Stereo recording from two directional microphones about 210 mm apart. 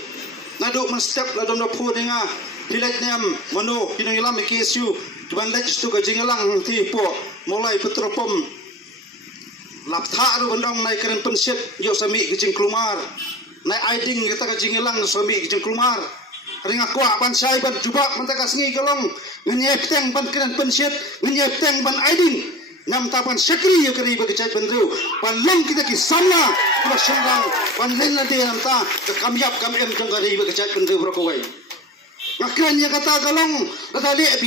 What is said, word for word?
Nado man step la dom na phu dinga hilet nem mano kinangila mi kesu tuban lech tu ka jingalang thi po molai petropom laptha ru bandong nai keren penset yo sami kijing klumar nai aiding kita ka jingalang sami kijing klumar ringa kwa ban sai ban jubak man ta ka sngi kalong ngnyep teng ban keren penset ngnyep teng ban aiding nam tapan sekri yo kari bagi cai bandru ban leng kita ki samna ba shangang ban len la de nam ta ka kamyap kam em jong kari bagi cai bandru bro ko wai ngakran ya kata kalong kata le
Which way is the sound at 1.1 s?
20° left (ahead or behind).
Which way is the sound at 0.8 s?
Centre (ahead or behind).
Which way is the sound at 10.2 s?
20° left (ahead or behind).